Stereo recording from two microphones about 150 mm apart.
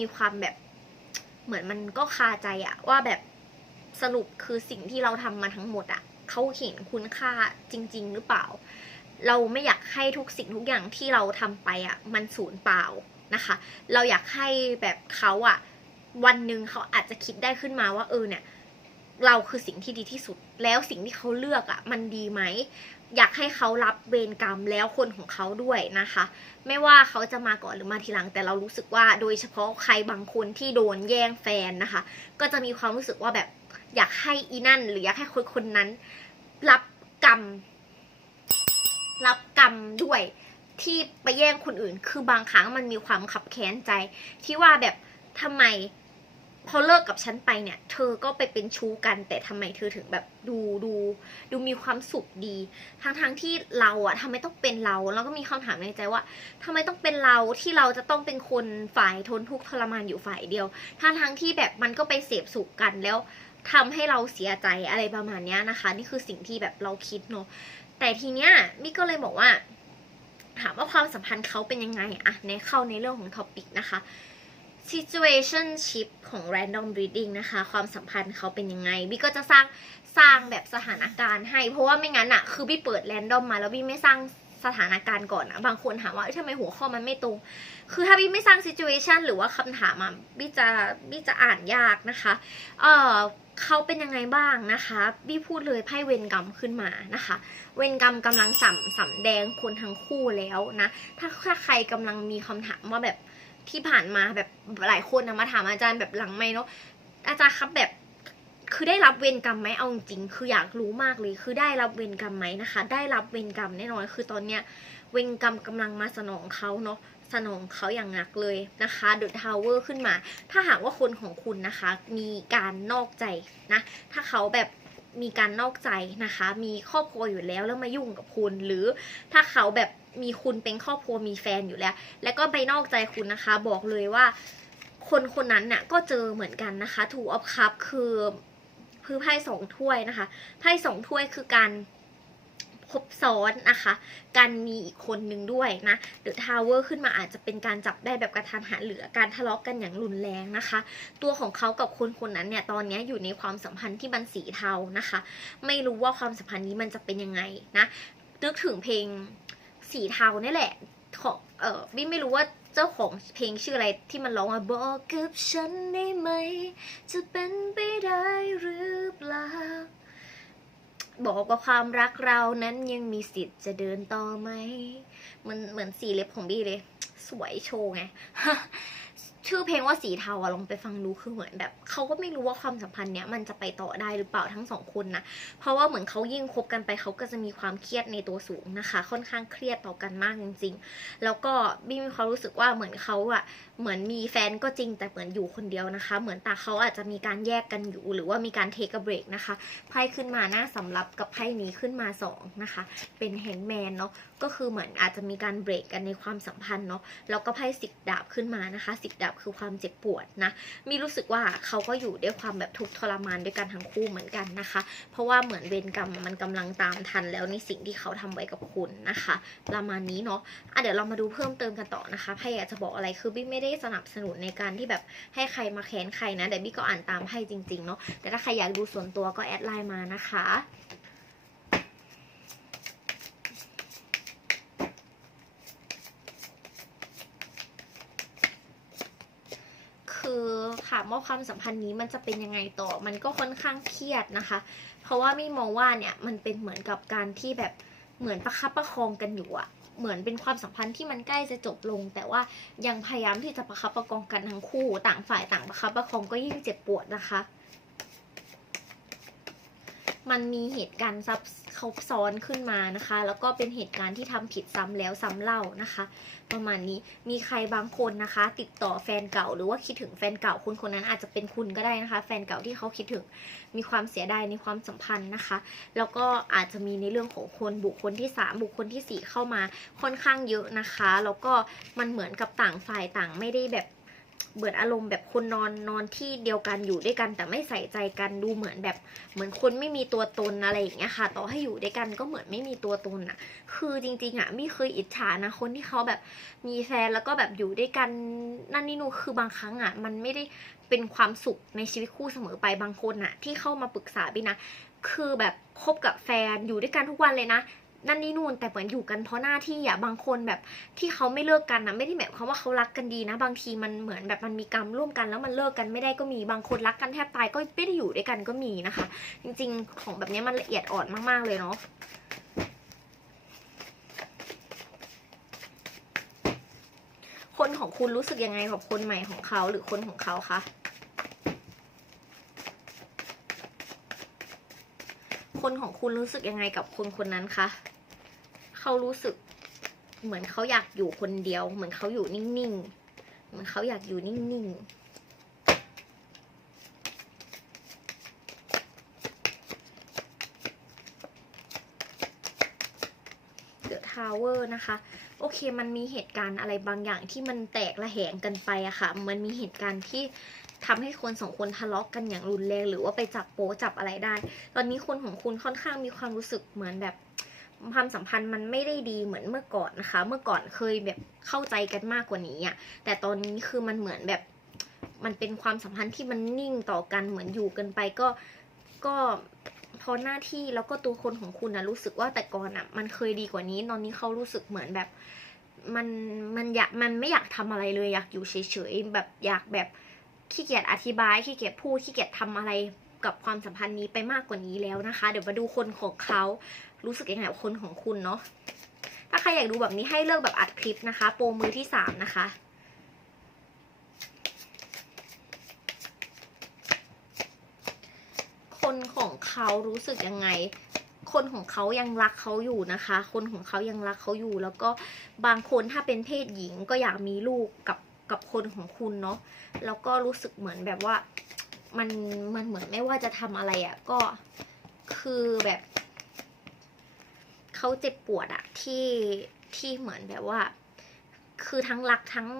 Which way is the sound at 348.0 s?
20° left (ahead or behind).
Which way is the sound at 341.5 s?
10° left (ahead or behind).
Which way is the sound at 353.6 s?
20° left (ahead or behind).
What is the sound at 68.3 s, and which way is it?
A woman's voice, 5° left (ahead or behind).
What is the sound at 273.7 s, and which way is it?
Speech, 20° left (ahead or behind).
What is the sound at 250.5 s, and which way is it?
A woman's voice, 25° left (ahead or behind).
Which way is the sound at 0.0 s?
5° left (ahead or behind).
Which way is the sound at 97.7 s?
15° left (ahead or behind).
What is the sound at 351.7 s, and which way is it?
Scissors, 25° left (ahead or behind).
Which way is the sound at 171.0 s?
5° left (ahead or behind).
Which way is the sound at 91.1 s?
5° left (ahead or behind).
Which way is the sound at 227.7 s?
15° left (ahead or behind).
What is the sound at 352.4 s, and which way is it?
Shuffling cards, 30° left (ahead or behind).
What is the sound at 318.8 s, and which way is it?
Speech, 10° left (ahead or behind).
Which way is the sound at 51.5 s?
10° left (ahead or behind).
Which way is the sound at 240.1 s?
20° left (ahead or behind).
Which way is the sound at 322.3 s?
15° left (ahead or behind).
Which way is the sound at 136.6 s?
Centre (ahead or behind).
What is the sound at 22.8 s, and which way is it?
A woman's voice, 5° left (ahead or behind).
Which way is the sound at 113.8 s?
5° left (ahead or behind).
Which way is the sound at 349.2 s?
30° left (ahead or behind).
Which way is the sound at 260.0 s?
20° left (ahead or behind).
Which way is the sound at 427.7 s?
5° left (ahead or behind).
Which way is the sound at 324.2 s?
5° left (ahead or behind).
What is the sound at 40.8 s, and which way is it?
A woman's voice, 15° left (ahead or behind).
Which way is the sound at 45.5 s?
5° left (ahead or behind).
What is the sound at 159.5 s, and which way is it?
A woman's voice, 5° left (ahead or behind).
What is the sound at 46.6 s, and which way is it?
A woman's voice, 5° left (ahead or behind).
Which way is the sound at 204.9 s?
10° left (ahead or behind).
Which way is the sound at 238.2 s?
15° left (ahead or behind).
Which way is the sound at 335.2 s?
15° left (ahead or behind).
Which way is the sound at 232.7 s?
15° left (ahead or behind).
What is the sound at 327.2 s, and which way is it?
Speech, 10° left (ahead or behind).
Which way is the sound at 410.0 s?
25° left (ahead or behind).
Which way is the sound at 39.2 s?
10° left (ahead or behind).